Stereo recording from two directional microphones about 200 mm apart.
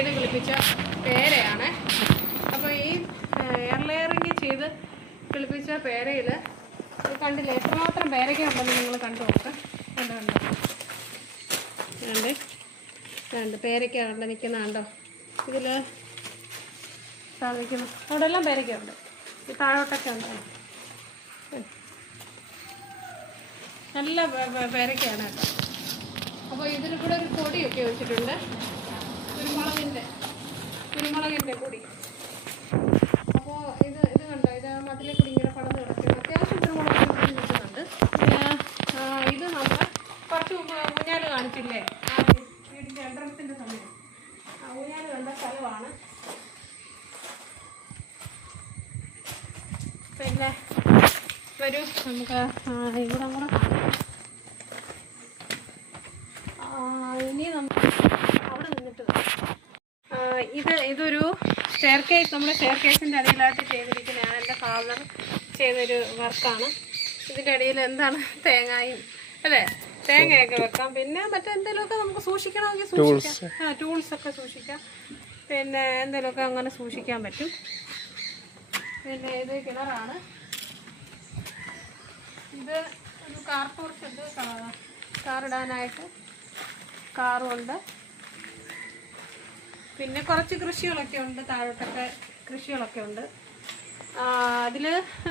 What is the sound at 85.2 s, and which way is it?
Speech, centre (ahead or behind).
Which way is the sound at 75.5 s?
10° left (ahead or behind).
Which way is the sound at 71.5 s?
20° left (ahead or behind).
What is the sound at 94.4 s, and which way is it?
Speech, centre (ahead or behind).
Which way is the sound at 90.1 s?
10° right (ahead or behind).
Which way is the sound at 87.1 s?
10° right (ahead or behind).